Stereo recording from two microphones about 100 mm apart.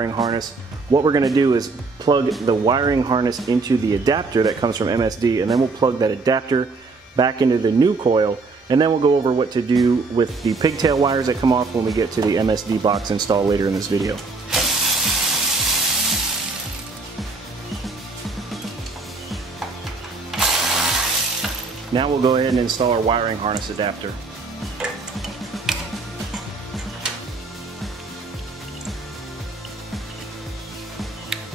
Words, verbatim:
harness. What we're going to do is plug the wiring harness into the adapter that comes from M S D, and then we'll plug that adapter back into the new coil, and then we'll go over what to do with the pigtail wires that come off when we get to the M S D box install later in this video. Now we'll go ahead and install our wiring harness adapter.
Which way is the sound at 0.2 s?
Centre (ahead or behind).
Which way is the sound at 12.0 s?
40° right (ahead or behind).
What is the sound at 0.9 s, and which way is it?
Speech, 45° right (ahead or behind).